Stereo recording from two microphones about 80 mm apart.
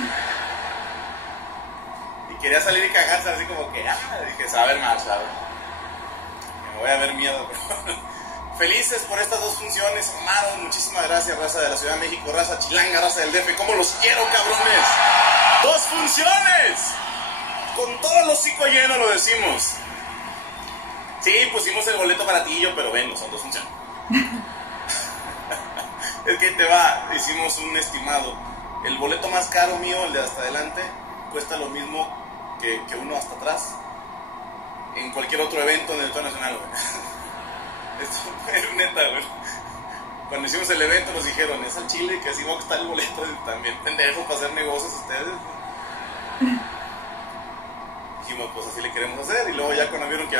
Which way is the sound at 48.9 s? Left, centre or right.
Left.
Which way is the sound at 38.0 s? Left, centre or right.
Left.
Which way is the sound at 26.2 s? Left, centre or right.
Left.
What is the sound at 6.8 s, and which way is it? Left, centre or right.
A man's voice, left.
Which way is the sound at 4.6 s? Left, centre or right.
Left.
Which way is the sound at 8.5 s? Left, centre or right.
Left.